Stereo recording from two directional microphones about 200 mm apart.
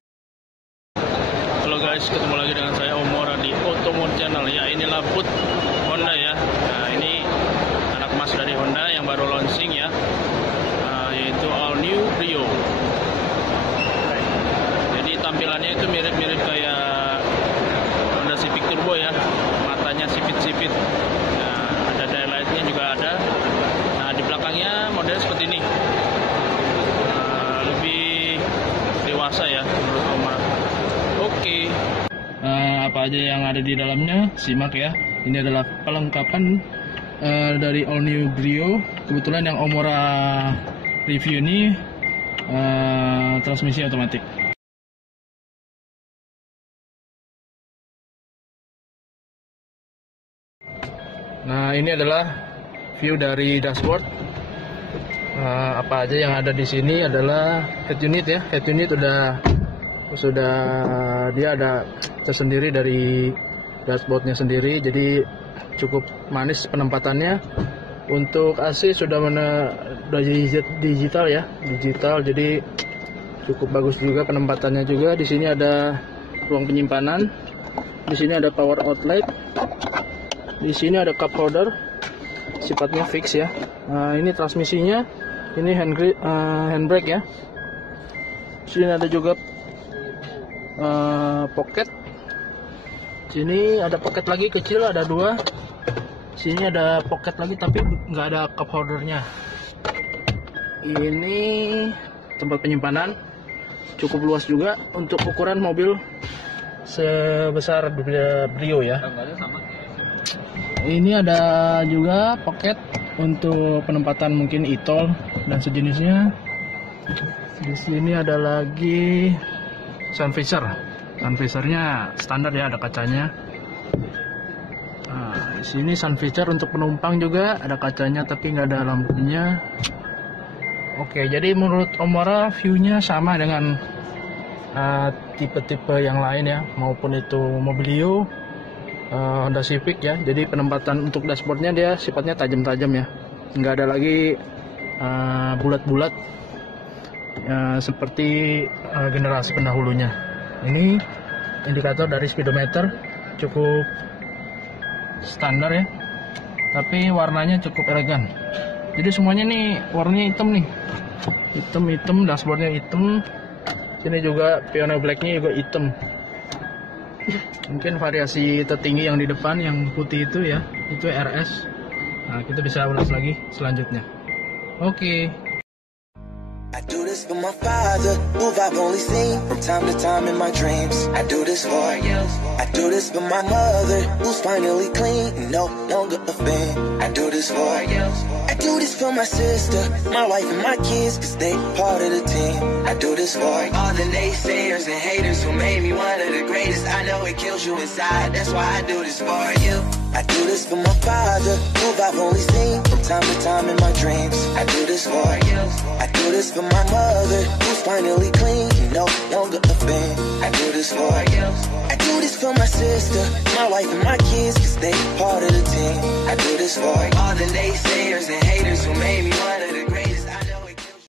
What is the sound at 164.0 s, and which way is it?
A man's voice, 15° right (ahead or behind).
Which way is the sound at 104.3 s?
15° right (ahead or behind).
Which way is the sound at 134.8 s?
10° left (ahead or behind).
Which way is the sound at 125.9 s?
20° right (ahead or behind).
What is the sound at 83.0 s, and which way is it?
Speech, 15° right (ahead or behind).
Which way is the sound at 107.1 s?
15° right (ahead or behind).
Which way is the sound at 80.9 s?
10° right (ahead or behind).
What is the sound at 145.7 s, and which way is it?
A man's voice, 15° left (ahead or behind).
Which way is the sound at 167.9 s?
15° right (ahead or behind).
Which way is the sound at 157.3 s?
5° left (ahead or behind).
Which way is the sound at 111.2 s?
Centre (ahead or behind).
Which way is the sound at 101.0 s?
20° right (ahead or behind).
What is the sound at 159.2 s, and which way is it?
Speech, 10° left (ahead or behind).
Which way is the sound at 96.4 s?
25° right (ahead or behind).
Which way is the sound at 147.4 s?
Centre (ahead or behind).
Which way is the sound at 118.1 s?
Centre (ahead or behind).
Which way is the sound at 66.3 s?
20° right (ahead or behind).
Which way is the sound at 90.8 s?
Centre (ahead or behind).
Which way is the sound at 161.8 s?
10° left (ahead or behind).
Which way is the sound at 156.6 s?
Centre (ahead or behind).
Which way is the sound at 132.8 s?
10° left (ahead or behind).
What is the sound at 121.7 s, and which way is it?
Speech, 10° left (ahead or behind).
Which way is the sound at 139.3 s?
20° left (ahead or behind).